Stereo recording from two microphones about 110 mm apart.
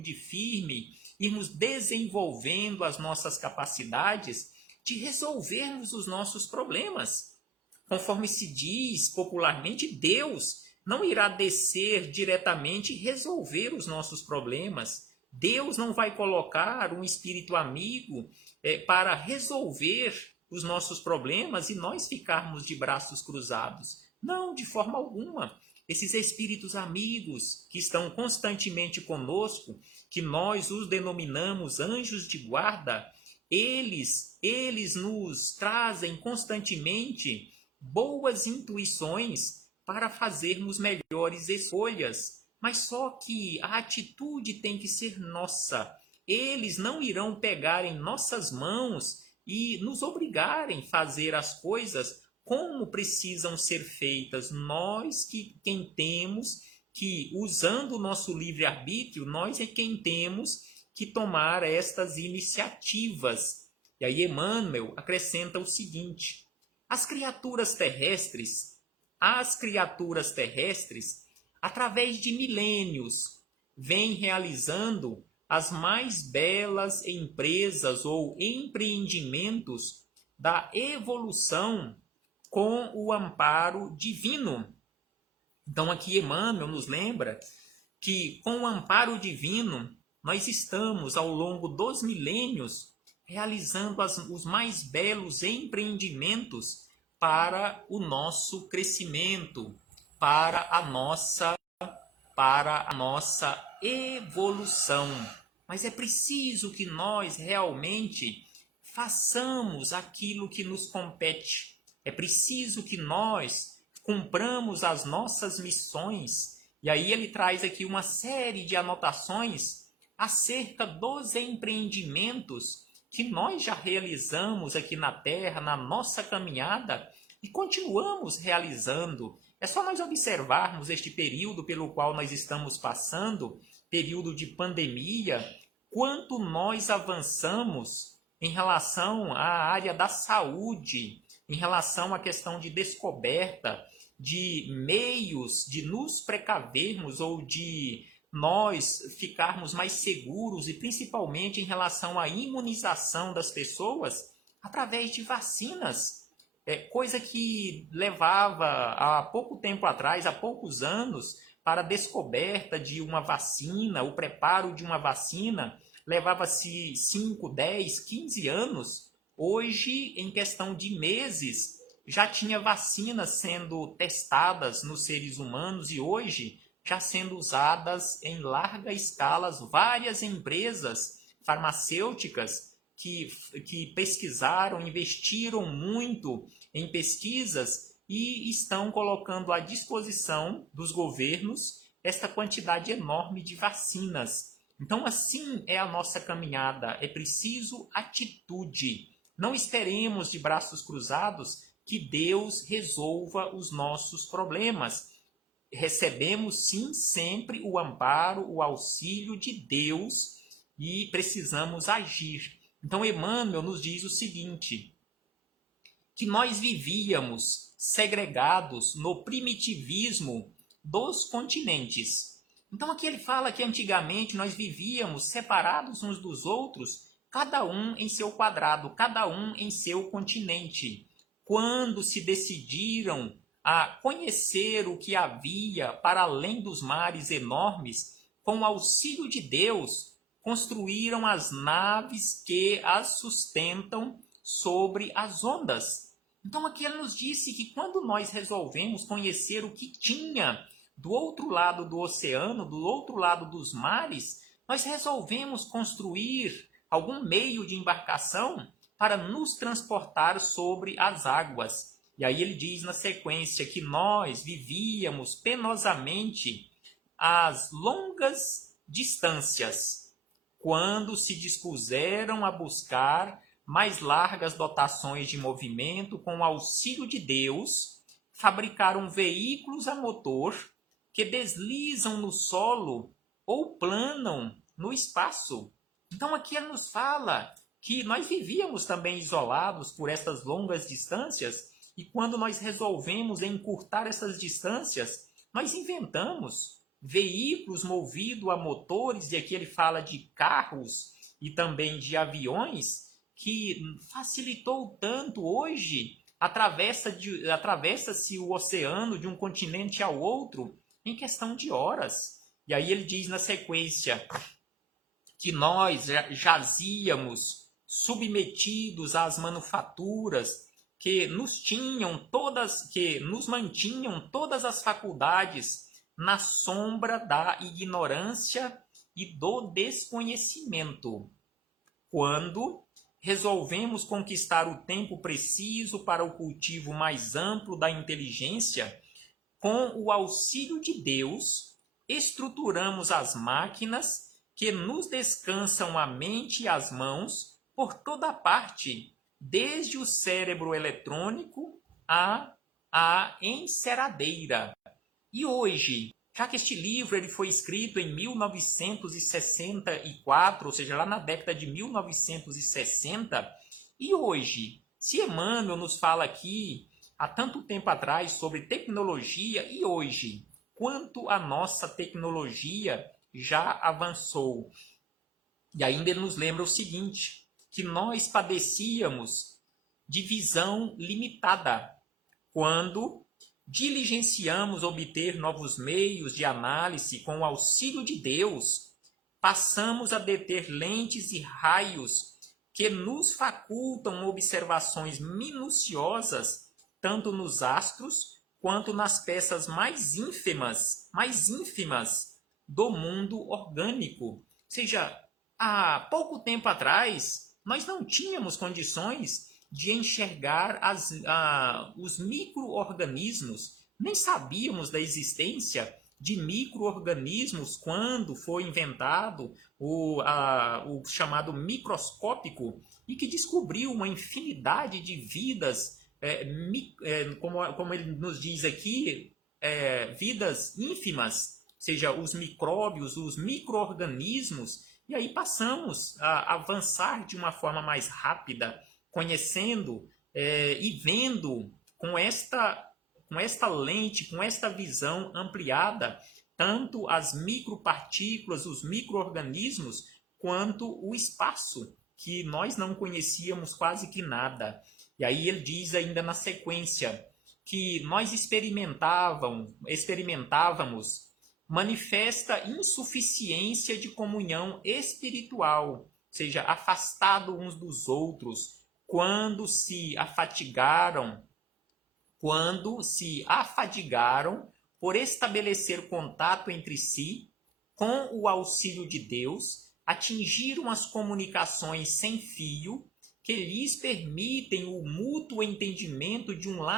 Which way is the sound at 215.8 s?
20° left (ahead or behind).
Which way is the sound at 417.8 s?
25° left (ahead or behind).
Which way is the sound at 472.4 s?
20° left (ahead or behind).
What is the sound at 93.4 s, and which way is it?
Speech, 20° left (ahead or behind).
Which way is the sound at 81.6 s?
10° left (ahead or behind).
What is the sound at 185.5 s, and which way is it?
Speech, 15° left (ahead or behind).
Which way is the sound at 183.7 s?
25° left (ahead or behind).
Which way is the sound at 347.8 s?
15° left (ahead or behind).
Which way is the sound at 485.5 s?
20° left (ahead or behind).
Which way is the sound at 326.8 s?
15° left (ahead or behind).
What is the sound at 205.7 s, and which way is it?
Speech, 20° left (ahead or behind).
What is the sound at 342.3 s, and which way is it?
Speech, 15° left (ahead or behind).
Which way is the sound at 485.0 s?
10° left (ahead or behind).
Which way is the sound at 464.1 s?
10° left (ahead or behind).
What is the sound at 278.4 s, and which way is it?
A man's voice, 20° left (ahead or behind).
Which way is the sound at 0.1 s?
20° left (ahead or behind).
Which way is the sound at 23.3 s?
20° left (ahead or behind).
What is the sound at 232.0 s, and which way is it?
A man's voice, 20° left (ahead or behind).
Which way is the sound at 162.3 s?
20° left (ahead or behind).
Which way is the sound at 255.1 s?
20° left (ahead or behind).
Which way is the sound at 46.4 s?
25° left (ahead or behind).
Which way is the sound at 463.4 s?
20° left (ahead or behind).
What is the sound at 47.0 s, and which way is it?
A woman's voice, 25° left (ahead or behind).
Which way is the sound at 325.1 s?
15° left (ahead or behind).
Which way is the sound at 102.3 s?
15° left (ahead or behind).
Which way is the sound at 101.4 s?
20° left (ahead or behind).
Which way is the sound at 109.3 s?
20° left (ahead or behind).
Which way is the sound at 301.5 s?
15° left (ahead or behind).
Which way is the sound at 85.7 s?
25° left (ahead or behind).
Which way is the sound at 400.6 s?
15° left (ahead or behind).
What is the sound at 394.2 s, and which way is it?
Speech, 15° left (ahead or behind).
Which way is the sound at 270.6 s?
15° left (ahead or behind).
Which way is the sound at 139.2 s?
20° left (ahead or behind).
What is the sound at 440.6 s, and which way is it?
Speech, 25° left (ahead or behind).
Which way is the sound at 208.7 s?
20° left (ahead or behind).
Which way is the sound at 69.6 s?
20° left (ahead or behind).